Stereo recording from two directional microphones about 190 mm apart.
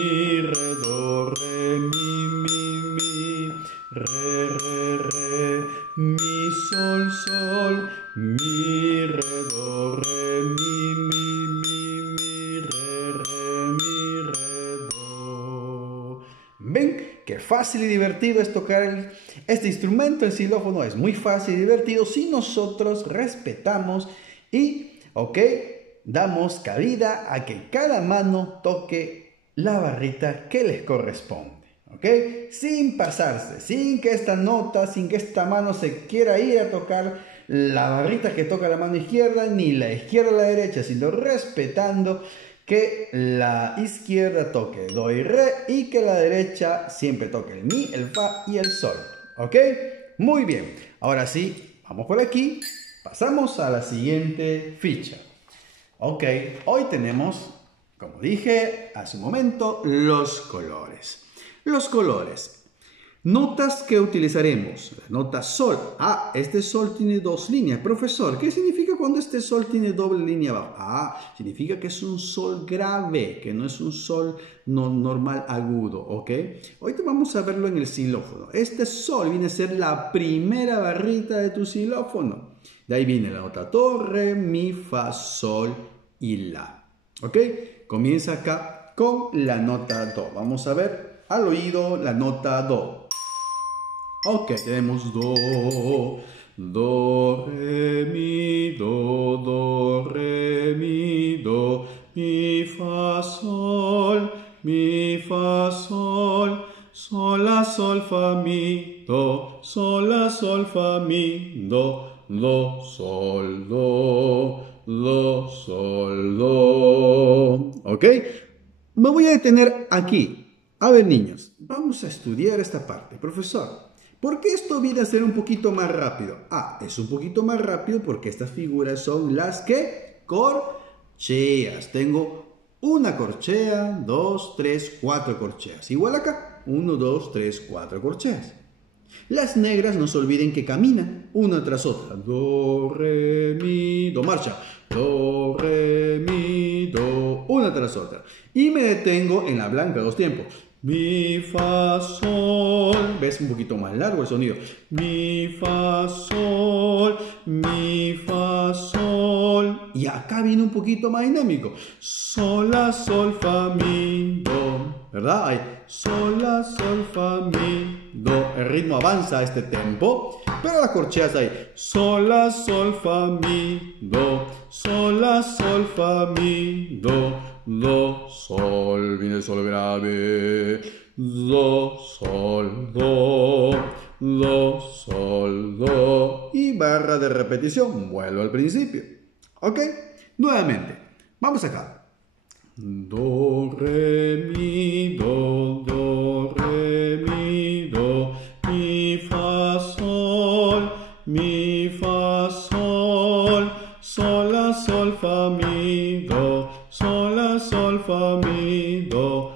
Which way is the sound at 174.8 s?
40° right (ahead or behind).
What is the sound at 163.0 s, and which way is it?
Speech, 40° right (ahead or behind).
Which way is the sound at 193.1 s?
40° right (ahead or behind).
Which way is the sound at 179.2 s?
45° right (ahead or behind).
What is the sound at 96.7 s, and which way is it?
Mantra, 35° right (ahead or behind).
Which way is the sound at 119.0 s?
40° right (ahead or behind).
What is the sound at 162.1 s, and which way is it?
A man's voice, 40° right (ahead or behind).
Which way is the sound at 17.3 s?
40° right (ahead or behind).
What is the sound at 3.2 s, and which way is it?
Bicycle bell, 40° right (ahead or behind).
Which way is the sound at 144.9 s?
40° right (ahead or behind).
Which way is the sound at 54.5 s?
45° right (ahead or behind).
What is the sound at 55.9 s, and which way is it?
A man's voice, 50° right (ahead or behind).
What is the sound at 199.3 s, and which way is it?
Music, 35° right (ahead or behind).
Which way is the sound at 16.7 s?
45° right (ahead or behind).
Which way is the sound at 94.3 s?
30° right (ahead or behind).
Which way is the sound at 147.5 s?
40° right (ahead or behind).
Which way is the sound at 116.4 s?
40° right (ahead or behind).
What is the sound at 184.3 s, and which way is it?
Speech, 40° right (ahead or behind).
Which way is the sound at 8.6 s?
35° right (ahead or behind).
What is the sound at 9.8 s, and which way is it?
Music, 40° right (ahead or behind).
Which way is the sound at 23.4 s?
40° right (ahead or behind).